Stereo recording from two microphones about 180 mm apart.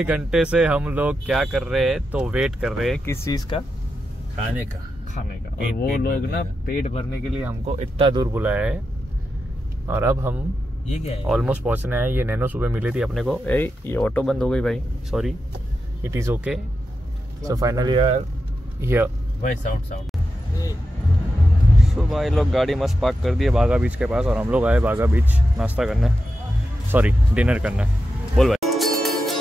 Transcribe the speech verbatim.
घंटे से हम लोग क्या कर रहे हैं, तो वेट कर रहे हैं किस चीज का, खाने का खाने का और वो लोग ना पेट भरने के लिए हमको इतना दूर बुलाया है। और अब हम ये क्या है, ऑलमोस्ट पहुंचने हैं। ये नैनो सुबह मिली थी अपने को। ए ये ऑटो बंद हो गई भाई, sorry, it is okay. So finally यार हियर भाई साउंड साउंड सो भाई लोग गाड़ी मस्त पार्क कर दिए बागा बीच के पास और हम लोग आए बागा बीच नाश्ता करने, सॉरी डिनर करने। बोल भाई।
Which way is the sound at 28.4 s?
Centre (ahead or behind).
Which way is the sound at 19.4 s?
45° left (ahead or behind).